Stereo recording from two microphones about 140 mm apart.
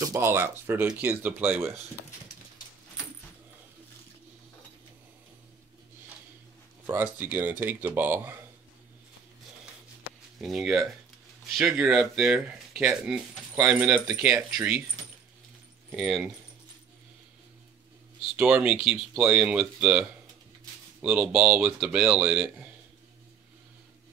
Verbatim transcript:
the ball outs for the kids to play with. Frosty gonna take the ball. And you got Sugar up there, cat climbing up the cat tree. And Stormy keeps playing with the little ball with the bell in it.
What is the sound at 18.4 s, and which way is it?
Speech, 10° right (ahead or behind).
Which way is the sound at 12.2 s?
5° right (ahead or behind).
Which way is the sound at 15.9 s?
5° right (ahead or behind).